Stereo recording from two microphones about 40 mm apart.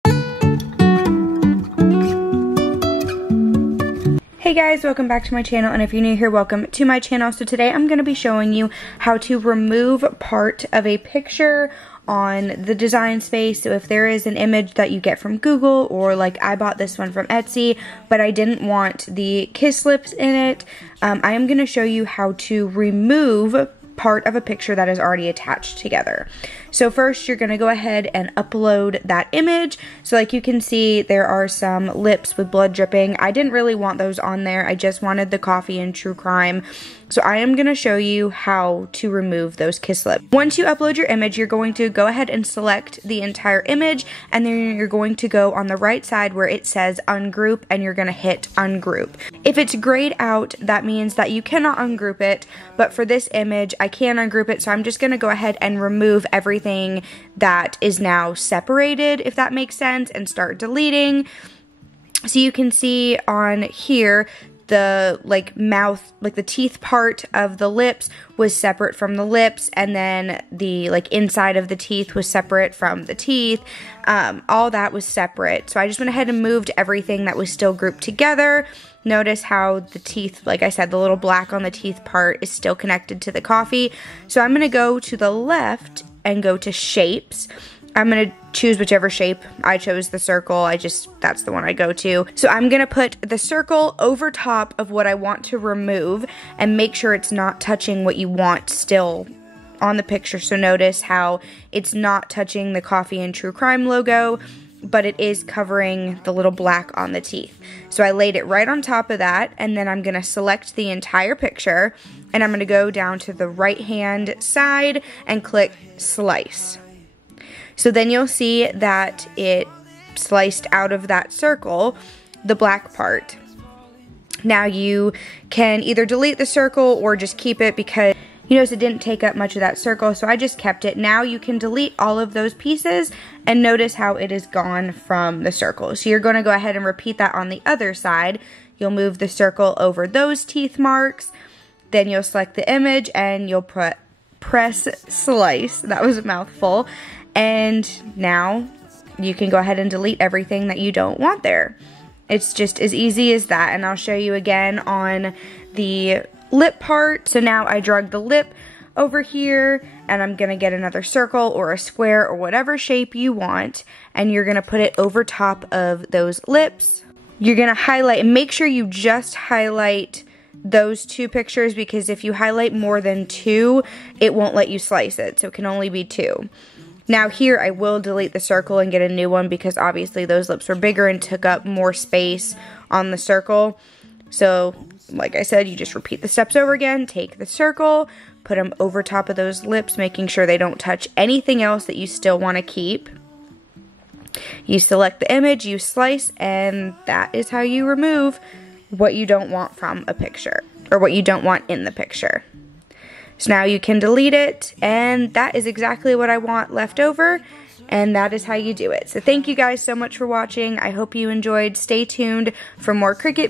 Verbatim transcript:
Hey guys, welcome back to my channel, and if you're new here, welcome to my channel. So today I'm going to be showing you how to remove part of a picture on the Design Space. So if there is an image that you get from Google, or like I bought this one from Etsy, but I didn't want the kiss lips in it, um, I am going to show you how to remove part of a picture that is already attached together. So first you're going to go ahead and upload that image. So like you can see, there are some lips with blood dripping. I didn't really want those on there. I just wanted the coffee and true crime. So I am going to show you how to remove those kiss lips. Once you upload your image, you're going to go ahead and select the entire image, and then you're going to go on the right side where it says ungroup, and you're going to hit ungroup. If it's grayed out, that means that you cannot ungroup it, but for this image I can ungroup it, so I'm just going to go ahead and remove everything that is now separated, if that makes sense, and start deleting. So you can see on here, the like mouth, like the teeth part of the lips was separate from the lips, and then the like inside of the teeth was separate from the teeth. Um, all that was separate. So I just went ahead and moved everything that was still grouped together. Notice how the teeth, like I said, the little black on the teeth part is still connected to the coffee. So I'm going to go to the left and go to shapes. I'm going to choose whichever shape. I chose the circle. I just, that's the one I go to. So I'm going to put the circle over top of what I want to remove and make sure it's not touching what you want still on the picture. So notice how it's not touching the Coffee and True Crime logo, but it is covering the little black on the teeth. So I laid it right on top of that, and then I'm going to select the entire picture, and I'm going to go down to the right hand side and click slice. So then you'll see that it sliced out of that circle the black part. Now you can either delete the circle or just keep it, because you notice it didn't take up much of that circle, so I just kept it. Now you can delete all of those pieces, and notice how it is gone from the circle. So you're going to go ahead and repeat that on the other side. You'll move the circle over those teeth marks, then you'll select the image and you'll put press slice. That was a mouthful. And now you can go ahead and delete everything that you don't want there. It's just as easy as that, and I'll show you again on the lip part. So now I drag the lip over here, and I'm gonna get another circle or a square or whatever shape you want, and you're gonna put it over top of those lips. You're gonna highlight, and make sure you just highlight those two pictures, because if you highlight more than two, it won't let you slice it, so it can only be two. Now here I will delete the circle and get a new one, because obviously those lips were bigger and took up more space on the circle. So like I said, you just repeat the steps over again. Take the circle, put them over top of those lips, making sure they don't touch anything else that you still want to keep. You select the image, you slice, and that is how you remove what you don't want from a picture, or what you don't want in the picture. So now you can delete it, and that is exactly what I want left over, and that is how you do it. So thank you guys so much for watching. I hope you enjoyed. Stay tuned for more Cricut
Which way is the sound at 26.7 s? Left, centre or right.
Centre.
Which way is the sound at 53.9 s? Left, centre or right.
Centre.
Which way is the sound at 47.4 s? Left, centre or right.
Left.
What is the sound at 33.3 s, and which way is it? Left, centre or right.
Speech, left.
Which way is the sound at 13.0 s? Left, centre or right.
Centre.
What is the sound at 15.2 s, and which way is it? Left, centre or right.
Speech, centre.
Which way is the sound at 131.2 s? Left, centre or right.
Centre.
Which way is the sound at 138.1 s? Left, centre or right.
Left.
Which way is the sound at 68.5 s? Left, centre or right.
Centre.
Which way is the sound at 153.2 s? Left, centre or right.
Right.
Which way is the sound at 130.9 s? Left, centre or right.
Centre.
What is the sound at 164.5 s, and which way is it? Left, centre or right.
Speech, left.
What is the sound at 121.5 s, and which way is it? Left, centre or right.
Speech, centre.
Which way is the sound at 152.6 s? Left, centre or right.
Right.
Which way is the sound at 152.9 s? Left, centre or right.
Centre.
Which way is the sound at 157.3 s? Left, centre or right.
Left.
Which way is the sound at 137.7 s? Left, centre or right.
Centre.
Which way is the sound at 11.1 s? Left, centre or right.
Right.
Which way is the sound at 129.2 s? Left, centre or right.
Right.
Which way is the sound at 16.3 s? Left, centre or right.
Left.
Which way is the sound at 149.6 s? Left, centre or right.
Right.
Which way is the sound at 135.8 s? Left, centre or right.
Centre.